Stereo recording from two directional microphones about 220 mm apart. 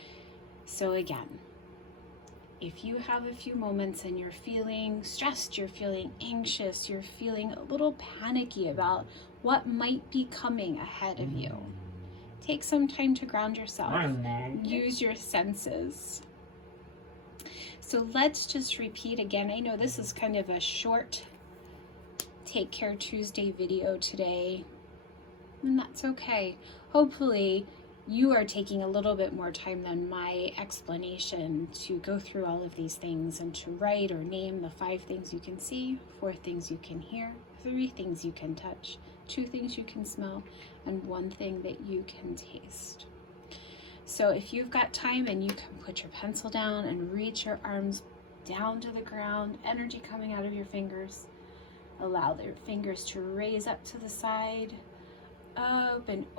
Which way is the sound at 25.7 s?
25° left (ahead or behind).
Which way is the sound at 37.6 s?
25° left (ahead or behind).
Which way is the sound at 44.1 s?
25° left (ahead or behind).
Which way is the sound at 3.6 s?
25° left (ahead or behind).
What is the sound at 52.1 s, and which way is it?
Speech, 25° left (ahead or behind).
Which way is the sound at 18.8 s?
25° left (ahead or behind).